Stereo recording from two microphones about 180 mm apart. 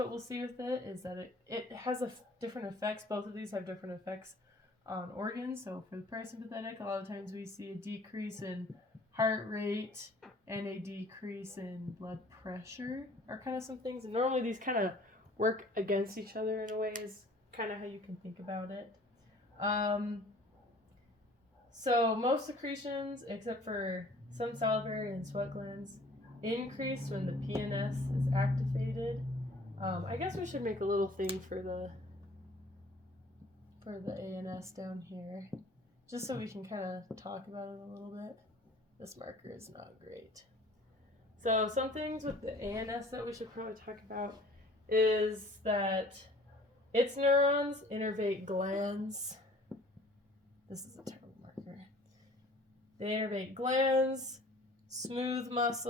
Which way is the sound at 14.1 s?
35° right (ahead or behind).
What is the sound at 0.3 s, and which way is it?
A woman's voice, 15° right (ahead or behind).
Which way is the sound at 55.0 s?
35° right (ahead or behind).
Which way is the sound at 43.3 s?
50° right (ahead or behind).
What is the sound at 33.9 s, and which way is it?
Speech, 15° right (ahead or behind).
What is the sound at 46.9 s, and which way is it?
A woman's voice, 40° right (ahead or behind).